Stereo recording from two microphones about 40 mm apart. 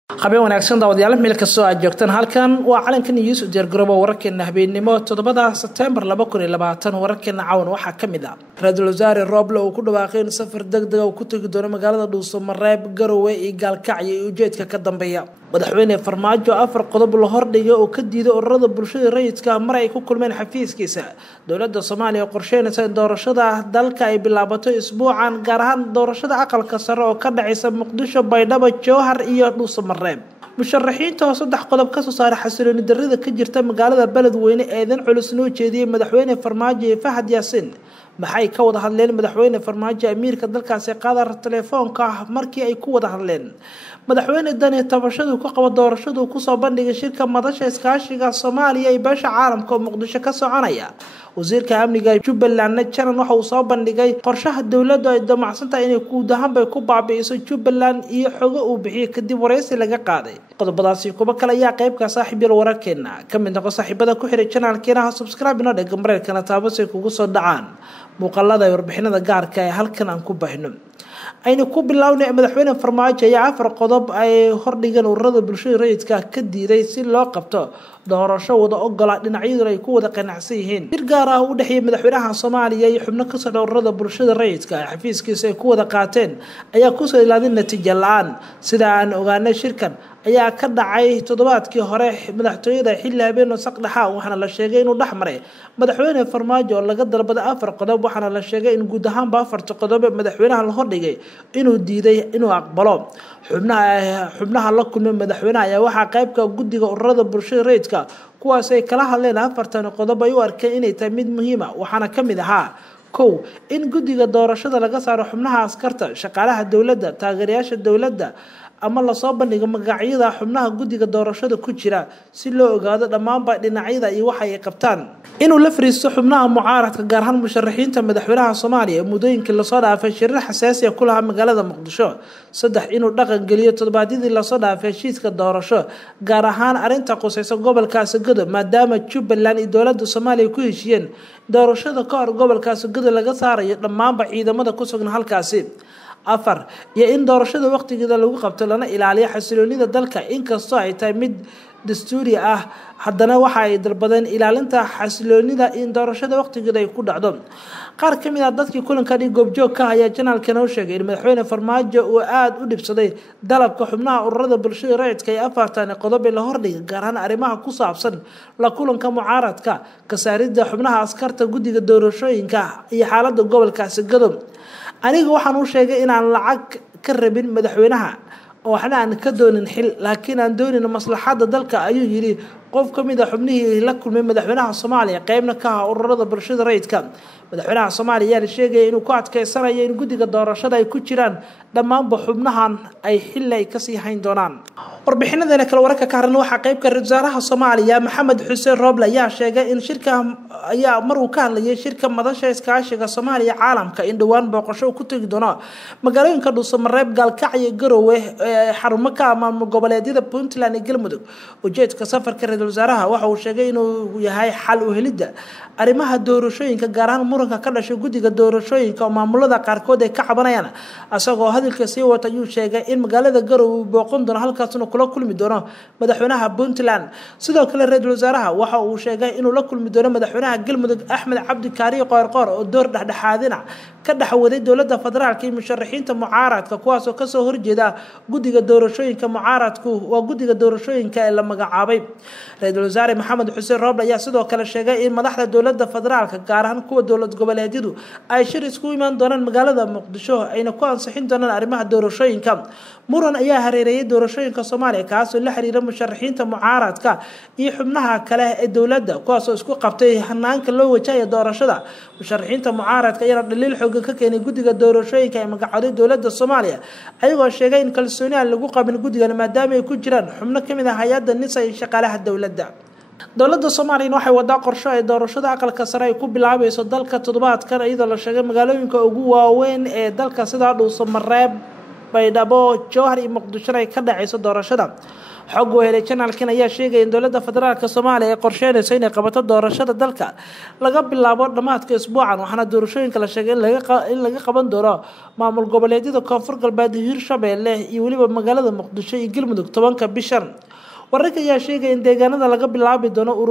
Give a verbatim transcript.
habeen wanaagsan daawadayaal meel ka soo joogtaan halkan waa calanka news u diyaar garoobo wararkeena habeenimo toddobada September laba kun iyo labaatan wararkeena cawn waxa kamid ah Ra'iisul Wasaare Roble oo ku dhawaaqay safar degdeg ah oo ku tagi doona magaalada Dhuusamareeb Garowe iyo Gaalkacyo iyo ujeedka ka dambeeya madaxweyne Farmaajo afar qodob la hordhigay oo ka diiday ururada bulshada rayidka mar ay ku kulmeen xafiiskiisa dawladda Soomaaliya qorsheynaysa in doorashada dalka ay bilaabato isbuucan gaar ahaan doorashada aqalka sare oo ka dhacaysa Muqdisho Baydhabo Jowhar iyo Dhuusamareeb musharaxiinta oo saddex qodob ka soo saaray xasilooni darrida ka jirta magaalada Beledweyne eedan culus noo jeediyay madaxweyne Farmaajo iyo Fahad Yaasin maxay ka wada hadleen madaxweyne Farmaajo amiirka dalkaasi qaadar telefoonka markii ay ku wada hadleen madaxweyne Dani tabashadu ku qabo doorashadu ku soo bandhigay shirka madasha iskaashiga Soomaaliya iyo beesha caalamka Muqdisho ka soconaya wasiirka amniga Jubbaland Janan waxa uu soo bandhigay qorshaha dawladda ay damacsantahay inay ku dahan bay ku baabi'iso Jubbaland iyo xogo uu bixiyay kadib wareysi laga qaaday qodobadaasi kuba kale ayaa qayb ka saaxiibyada wararkeena kamid noqon saaxiibada ku xiray channelkeena subscribe ina dhig markana taabasay kugu soo dhacaan muuqaalada iyo warbixinada gaarka ah halkan aan ku baahino ayna ku bilawnay madaxweyne Farmaajo ayaa afar qodob ay hordhigan ururada bulshada rayidka ka diiday si loo qabto doorasho wada ogol dhinacyadu ay ku wada qanacsan yihiin bir gaar ah u dhaxay madaxweynaha Soomaaliya iyo xubno ka soo ururada bulshada rayidka xafiiskiisa ay ku wada qaateen ayaa ku soo ilaadin natiijo la'aan sida aan ogaanay shirkan ayaa ka dhacay toddobaadkii hore madaxtooyada xilli habeen saqdaxa waxana la sheegay inuu dhaxmaray madaxweyne Farmaajo oo laga dalbaday afar qodob waxana la sheegay in guud ahaan ba afar qodob madaxweynaha la hordhigay inuu diiday inuu aqbalo xubnaha xubnaha la kulmay madaxweynaha ayaa waxa qaybka guddiga ururada bulshada rayidka kuwaas ay kala hadleen afartan qodob ay u arkeen inay tahay mid muhiim ah waxana kamid ahaa kow in guddiga doorashada laga saaro xubnaha askarta shaqaalaha dawladda taageerayaasha dawladda ama la soo bandhigo magacyada xubnaha guddiga doorashada ku jira si loo ogaado dhammaan ba dhinacyada iyo waxa ay qabtaan inuu la fariisto xubnaha mucaaradka gaar ahaan musharaxiinta madaxweynaha Soomaaliya mudooyinkii la soo dhaafay shirar xasaasi ah kulaha magaalada Muqdisho saddex inuu dhaqan geliyo toddobaadii la soo dhaafay heshiiska doorasho gaar ahaan arinta qosaysa gobolkaas Gadow maadaama Jubbaland iyo dawladda Soomaaliya ku heshiiyeen doorashada ka hor gobolkaas Gadow laga saarayo dhammaan ba ciidamada ku sugan halkaasi afar iyo in doorashada waqtigeeda lagu qabto lana ilaaliyo xasiloonida dalka inkastoo ay tahay mid dastuuri ah haddana waxa ay dalbadeen ilaalinta xasiloonida in doorashada waqtigeeda ay ku dhacdo qaar kamid ah dadkii kulanka dhig goobjoog ka ayaa channelkan oo sheegay in madaxweyne Farmaajo uu aad u dhibsaday dalabka xubnaha ururada bulshada rayidka ee afartan qodob la hordhigay gaar ahaan arrimaha ku saabsan la kulanka mucaaradka ka saaridda xubnaha askarta guddiga doorashooyinka iyo xaaladda gobolkaasi Gadow aniga waxaan u sheegay inaan lacag ka rabin madaxweynaha oo waxna aan ka doonin xil laakiin aan doonin maslaxadda dalka ayuu yiri qof kamid ah xubnihii la kulmay madaxweynaha Soomaaliya qaybna ka ah ururada bulshada rayidka madaxweynaha Soomaaliya ayaa sheegay inuu ku adkeysanayo in guddiga doorashada ay ku jiraan dhammaan xubnahan ay xil ay ka sii hayn doonaan warbixinadana kala wararka ka haran waxa qayb ka rajaaraha Soomaaliya Maxamed Xuseen Roble ayaa sheegay in shirka ayaa mar uu ka hadlayay shirka madasha iskaashiga Soomaaliya caalamka in dhawaan booqasho ku tagi doona magaalooyinka Dhuusamareeb Gaalkacyo Garowe ee xarumo ka maamul goboleedyada Puntland iyo Galmudug ujeedka safarka ra'iisul wasaaraha waxa uu sheegay inuu yahay xal u helida arrimaha doorashooyinka gaar ahaan muranka ka dhashay guddiga doorashooyinka oo maamulada qaarkood ay ka cabanayaan asagoo hadalka sii wata ayuu sheegay in magaalada Garowe uu booqan doono halkaas kula kulmi doono madaxweynaha Puntland sidoo kale ra'iisul wasaaraha waxa uu sheegay inuu la kulmi doono madaxweynaha Galmudug Axmed Cabdi Kaariyo Qoorqoor oo door dhaxdhaxaadina ka dhaxwaday dawladda federaalka iyo musharaxiinta mucaaradka kuwaas oo ka soo horjeeda guddiga doorashooyinka mucaaradku waa guddiga doorashooyinka ee la magacaabay ra'iisul wasaare Maxamed Xuseen Roble ayaa sidoo kale sheegay in madaxda dawladda federaalka gaar ahaan kuwa dawlad goboleedyadu ay shir isku imaan doonaan magaalada Muqdisho ayna ku ansixin doonaan arrimaha doorashooyinka muran ayaa hareereeyay doorashooyinka Soomaaliya kaas oo la xiriira musharaxiinta mucaaradka iyo xubnaha kale ee dawladda kuwaas oo isku qabtay hanaanka loo wajahayo doorashada musharaxiinta mucaaradka ayaa dhaliil xoog ka keenay guddiga doorashooyinka ee magacaaday dawladda Soomaaliya ayagoo sheegay in kalsooni aan lagu qabin guddiga maadaama ay ku jiraan xubno kamid ah hay'adda NISA iyo shaqaalaha dawladda dawladda Soomaaliya waxay wadaa qorshe ay doorashada aqalka sare ay ku bilaabayso dalka toddobaadkan iyadoo la sheegay magaalooyinka ugu waaweyn ee dalka sida Dhuusamareeb Baydhabo Jowhar iyo Muqdisho ay ka dhacayso doorashada xog weelay channelkan ayaa sheegay in dawladda federaalka Soomaaliya ay qorsheynayso inay qabato doorashada dalka laga bilaabo dhamaadka isbuucan waxaana doorashooyinka la sheegay in laga in laga qaban doono maamul goboleedyada Koonfur Galbeed Hirshabelle iyo waliba magaalada Muqdisho iyo Galmudug tobanka bishan wararka ayaa sheegay in deegaanada laga bilaabi doono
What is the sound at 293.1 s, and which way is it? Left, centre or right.
Speech, centre.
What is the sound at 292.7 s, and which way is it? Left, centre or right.
Speech, centre.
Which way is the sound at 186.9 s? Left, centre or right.
Centre.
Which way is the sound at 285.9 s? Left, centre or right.
Centre.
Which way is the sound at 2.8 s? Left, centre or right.
Right.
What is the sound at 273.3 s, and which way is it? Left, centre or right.
Speech, centre.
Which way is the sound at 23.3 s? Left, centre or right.
Centre.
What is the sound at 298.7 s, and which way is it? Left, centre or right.
A man's voice, right.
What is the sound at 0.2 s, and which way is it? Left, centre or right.
Speech, right.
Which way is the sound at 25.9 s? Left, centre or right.
Right.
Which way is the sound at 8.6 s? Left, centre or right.
Centre.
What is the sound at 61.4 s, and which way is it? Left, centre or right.
Speech, centre.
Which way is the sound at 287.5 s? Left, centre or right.
Right.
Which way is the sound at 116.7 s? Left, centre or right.
Centre.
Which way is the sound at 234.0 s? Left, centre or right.
Centre.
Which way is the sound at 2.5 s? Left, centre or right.
Right.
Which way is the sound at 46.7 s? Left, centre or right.
Right.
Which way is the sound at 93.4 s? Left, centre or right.
Centre.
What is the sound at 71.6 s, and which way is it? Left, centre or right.
A man's voice, right.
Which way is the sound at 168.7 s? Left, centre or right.
Right.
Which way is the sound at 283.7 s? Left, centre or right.
Right.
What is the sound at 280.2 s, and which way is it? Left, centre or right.
A man's voice, centre.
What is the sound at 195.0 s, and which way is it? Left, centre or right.
Speech, centre.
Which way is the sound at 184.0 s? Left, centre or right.
Centre.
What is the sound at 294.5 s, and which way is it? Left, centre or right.
Speech, right.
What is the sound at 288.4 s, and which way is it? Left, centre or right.
A man's voice, right.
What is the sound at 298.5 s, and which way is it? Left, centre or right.
A man's voice, centre.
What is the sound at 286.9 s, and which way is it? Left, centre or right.
A man's voice, centre.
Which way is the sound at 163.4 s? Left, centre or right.
Centre.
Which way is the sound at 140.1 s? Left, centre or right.
Centre.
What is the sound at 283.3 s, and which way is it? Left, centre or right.
A man's voice, right.